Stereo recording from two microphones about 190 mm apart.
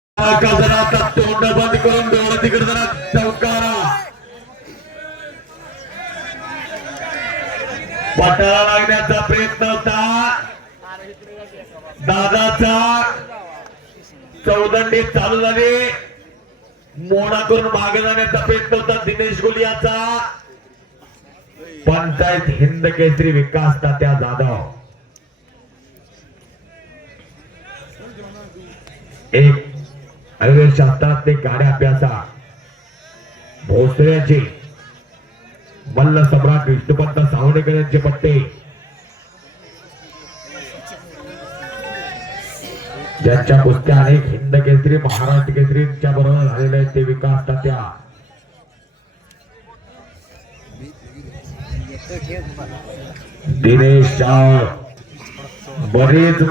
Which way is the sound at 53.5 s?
45° right (ahead or behind).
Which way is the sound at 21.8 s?
45° right (ahead or behind).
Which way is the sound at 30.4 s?
45° right (ahead or behind).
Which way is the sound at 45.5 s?
50° right (ahead or behind).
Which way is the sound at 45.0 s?
30° right (ahead or behind).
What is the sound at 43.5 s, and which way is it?
Speech, 50° right (ahead or behind).